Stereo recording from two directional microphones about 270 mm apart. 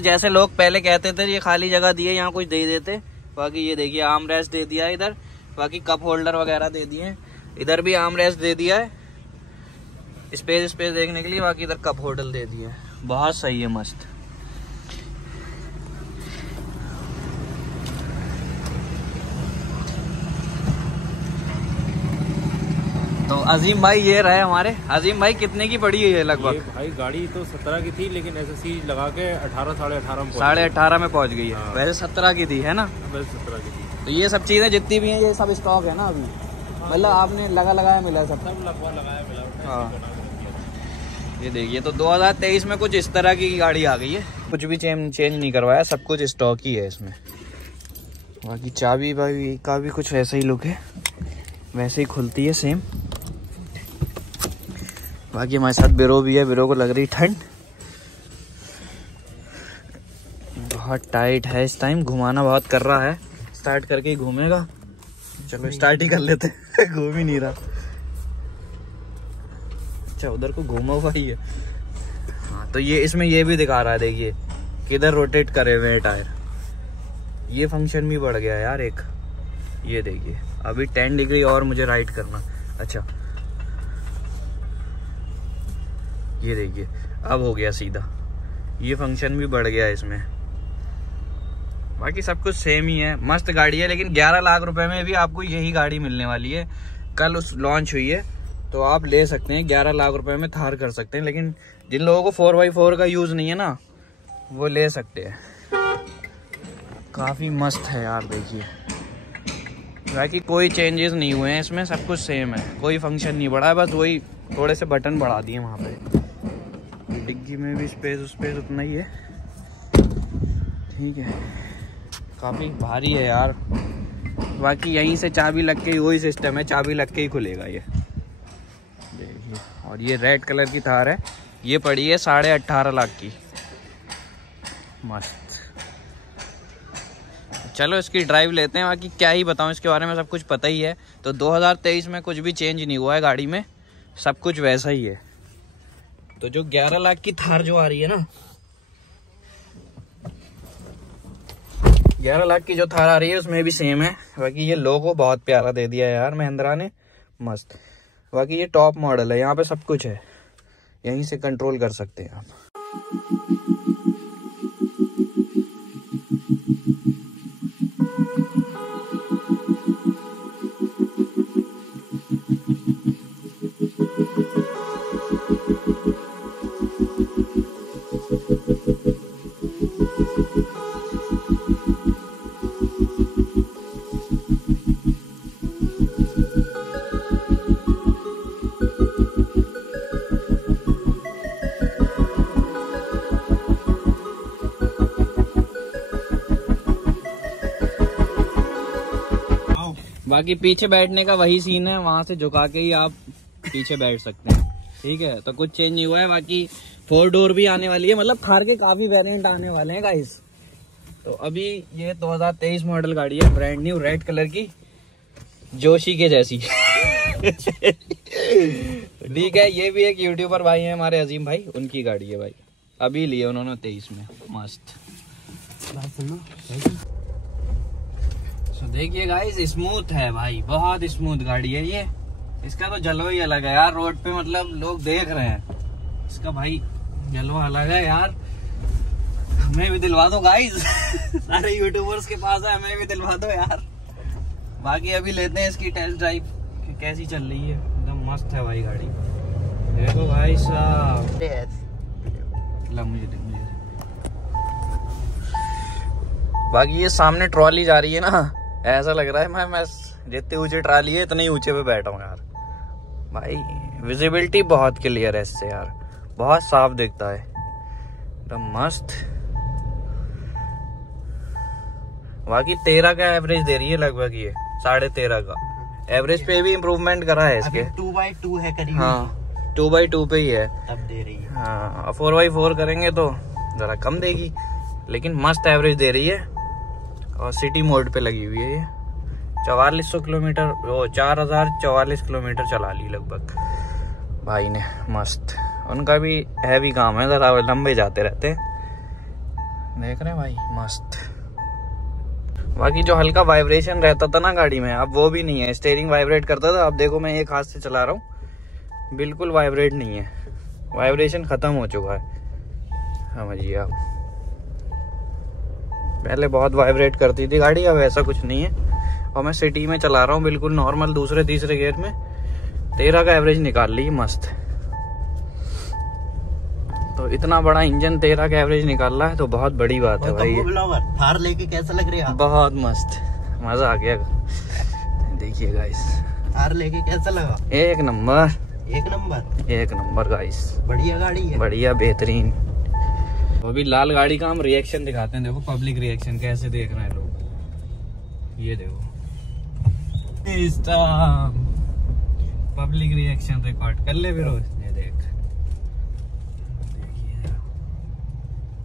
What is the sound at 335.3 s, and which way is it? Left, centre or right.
Music, centre.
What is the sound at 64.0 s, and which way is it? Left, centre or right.
Speech, centre.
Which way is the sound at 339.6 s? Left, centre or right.
Centre.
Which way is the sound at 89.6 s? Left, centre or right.
Centre.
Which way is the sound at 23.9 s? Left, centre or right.
Centre.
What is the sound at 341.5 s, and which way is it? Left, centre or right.
Speech, centre.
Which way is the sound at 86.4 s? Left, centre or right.
Centre.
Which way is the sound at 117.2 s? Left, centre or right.
Centre.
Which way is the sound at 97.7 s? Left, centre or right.
Centre.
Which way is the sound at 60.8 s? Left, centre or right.
Centre.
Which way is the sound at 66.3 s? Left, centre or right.
Centre.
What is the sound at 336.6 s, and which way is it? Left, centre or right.
Speech, right.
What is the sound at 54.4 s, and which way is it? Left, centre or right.
Speech, centre.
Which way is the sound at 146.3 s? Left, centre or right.
Left.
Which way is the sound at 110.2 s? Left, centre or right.
Centre.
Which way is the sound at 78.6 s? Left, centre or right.
Centre.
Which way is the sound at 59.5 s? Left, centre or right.
Centre.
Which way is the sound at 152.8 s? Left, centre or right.
Centre.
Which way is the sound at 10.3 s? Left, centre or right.
Centre.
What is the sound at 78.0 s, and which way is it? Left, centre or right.
Speech, centre.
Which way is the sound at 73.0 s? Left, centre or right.
Centre.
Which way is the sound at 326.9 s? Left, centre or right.
Centre.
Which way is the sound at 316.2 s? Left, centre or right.
Centre.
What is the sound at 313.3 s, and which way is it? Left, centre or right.
Speech, centre.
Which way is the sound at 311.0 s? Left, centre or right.
Centre.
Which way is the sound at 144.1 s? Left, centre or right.
Centre.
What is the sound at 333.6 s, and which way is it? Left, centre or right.
Speech, centre.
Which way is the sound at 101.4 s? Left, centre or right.
Centre.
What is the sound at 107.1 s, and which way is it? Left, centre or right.
Speech, centre.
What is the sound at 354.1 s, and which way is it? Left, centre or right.
Speech, left.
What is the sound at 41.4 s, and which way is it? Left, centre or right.
Speech, centre.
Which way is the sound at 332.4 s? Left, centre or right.
Centre.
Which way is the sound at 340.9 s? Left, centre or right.
Right.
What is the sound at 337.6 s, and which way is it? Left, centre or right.
Speech, centre.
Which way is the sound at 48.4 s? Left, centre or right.
Centre.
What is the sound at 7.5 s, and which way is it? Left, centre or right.
A man's voice, centre.